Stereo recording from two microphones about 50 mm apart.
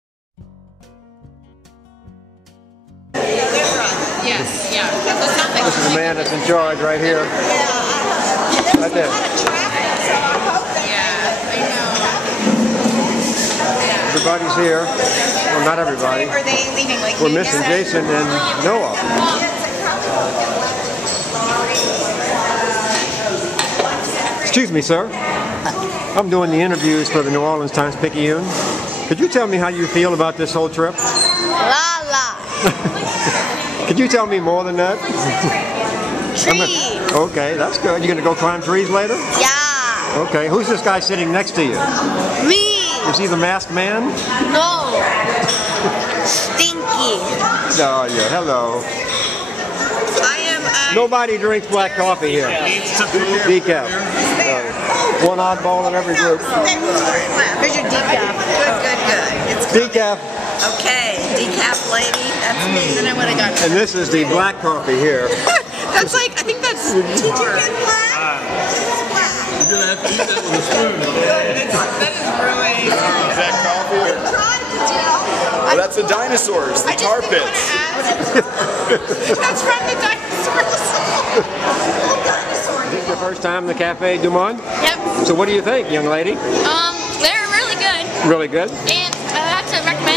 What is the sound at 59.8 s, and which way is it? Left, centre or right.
Speech, left.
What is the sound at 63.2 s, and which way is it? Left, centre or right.
Speech, centre.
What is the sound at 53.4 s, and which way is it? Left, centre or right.
Speech, centre.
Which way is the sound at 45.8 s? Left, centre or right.
Centre.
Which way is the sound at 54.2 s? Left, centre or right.
Left.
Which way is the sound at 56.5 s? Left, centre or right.
Right.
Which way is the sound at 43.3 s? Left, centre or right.
Left.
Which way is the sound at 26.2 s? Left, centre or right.
Centre.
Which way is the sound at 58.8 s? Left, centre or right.
Centre.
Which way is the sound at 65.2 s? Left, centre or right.
Centre.